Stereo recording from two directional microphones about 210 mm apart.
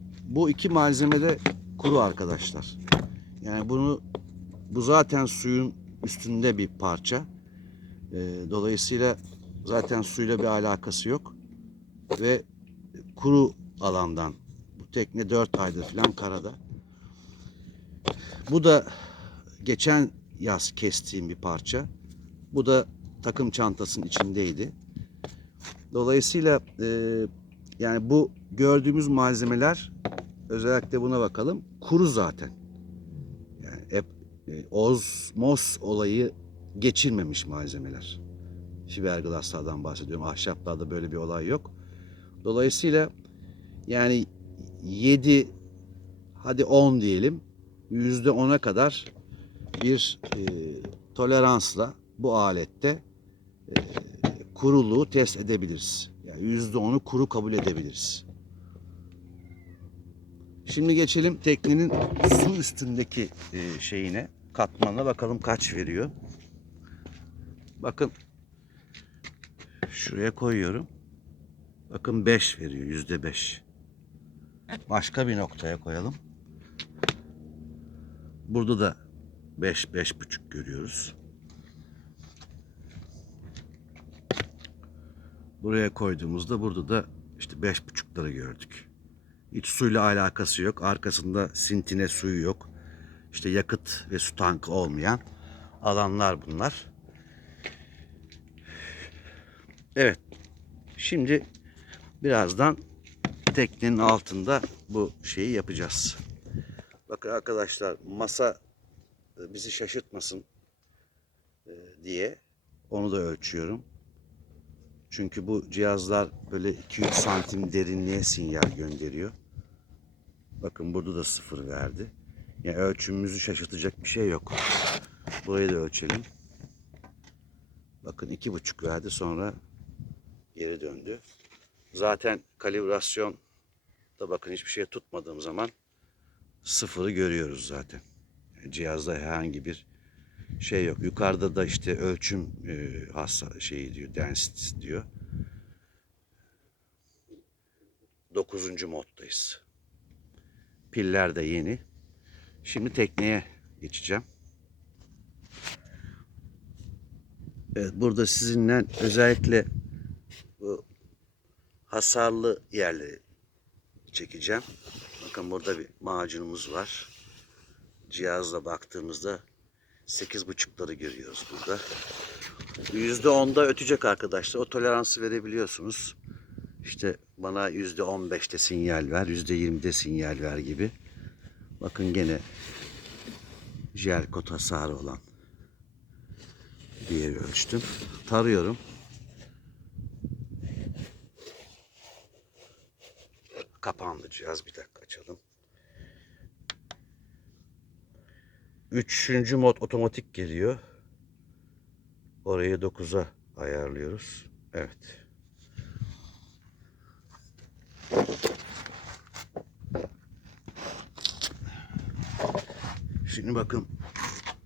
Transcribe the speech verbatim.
Bu iki malzeme de kuru arkadaşlar. Yani bunu bu zaten suyun üstünde bir parça. E, dolayısıyla zaten suyla bir alakası yok. Ve kuru alandan. Bu tekne dört aydır falan karada. Bu da geçen yaz kestiğim bir parça. Bu da takım çantasının içindeydi. Dolayısıyla e, yani bu gördüğümüz malzemeler, özellikle buna bakalım, kuru zaten. Yani hep e, ozmoz olayı geçirmemiş malzemeler. Fiberglasslardan bahsediyorum. Ahşaplarda böyle bir olay yok. Dolayısıyla yani yedi, hadi on diyelim, yüzde ona kadar bir e, toleransla bu alette e, kuruluğu test edebiliriz. Yani yüzde onu kuru kabul edebiliriz. Şimdi geçelim teknenin su üstündeki e, şeyine, katmanına bakalım kaç veriyor. Bakın şuraya koyuyorum. Bakın beş veriyor, yüzde beş. Başka bir noktaya koyalım. Burada da beş, beş buçuk görüyoruz. Buraya koyduğumuzda burada da işte beş buçukları gördük. Hiç suyla alakası yok. Arkasında sintine suyu yok. İşte yakıt ve su tankı olmayan alanlar bunlar. Evet. Şimdi birazdan teknenin altında bu şeyi yapacağız. Bakın arkadaşlar, masa bizi şaşırtmasın diye onu da ölçüyorum. Çünkü bu cihazlar böyle iki üç santim derinliğe sinyal gönderiyor. Bakın burada da sıfır verdi. Yani ölçümümüzü şaşırtacak bir şey yok. Burayı da ölçelim. Bakın iki buçuk verdi, sonra geri döndü. Zaten kalibrasyon da bakın hiçbir şey tutmadığım zaman sıfırı görüyoruz zaten. Yani cihazda herhangi bir şey yok. Yukarıda da işte ölçüm e, hassa şeyi diyor, density diyor. dokuzuncu moddayız. Piller de yeni. Şimdi tekneye geçeceğim. Evet, burada sizinle özellikle bu hasarlı yerleri çekeceğim. Bakın burada bir macunumuz var. Cihazla baktığımızda sekiz buçukları görüyoruz burada. yüzde onda ötecek arkadaşlar. O toleransı verebiliyorsunuz. İşte bana yüzde on beşte sinyal ver, yüzde yirmide sinyal ver gibi. Bakın gene jel kot hasarı olan bir yeri ölçtüm. Tarıyorum. Kapandı cihaz. Bir dakika açalım. Üçüncü mod otomatik geliyor. Orayı dokuza ayarlıyoruz. Evet. Şimdi bakın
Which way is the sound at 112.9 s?
15° right (ahead or behind).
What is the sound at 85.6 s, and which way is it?
Speech, 10° left (ahead or behind).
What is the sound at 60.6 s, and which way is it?
Speech, 20° right (ahead or behind).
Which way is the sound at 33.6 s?
20° right (ahead or behind).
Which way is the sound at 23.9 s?
20° right (ahead or behind).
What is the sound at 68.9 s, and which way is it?
Dog, 50° right (ahead or behind).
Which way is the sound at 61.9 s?
35° right (ahead or behind).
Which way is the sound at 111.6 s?
20° right (ahead or behind).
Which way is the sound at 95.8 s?
10° left (ahead or behind).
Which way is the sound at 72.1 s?
10° left (ahead or behind).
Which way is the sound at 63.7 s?
5° left (ahead or behind).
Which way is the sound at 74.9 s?
15° left (ahead or behind).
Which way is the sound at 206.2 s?
25° left (ahead or behind).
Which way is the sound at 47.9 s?
20° right (ahead or behind).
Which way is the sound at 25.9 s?
15° right (ahead or behind).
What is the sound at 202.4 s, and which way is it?
Speech, 5° left (ahead or behind).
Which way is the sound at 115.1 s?
15° right (ahead or behind).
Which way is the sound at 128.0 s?
15° right (ahead or behind).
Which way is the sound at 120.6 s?
10° right (ahead or behind).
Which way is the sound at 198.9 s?
10° left (ahead or behind).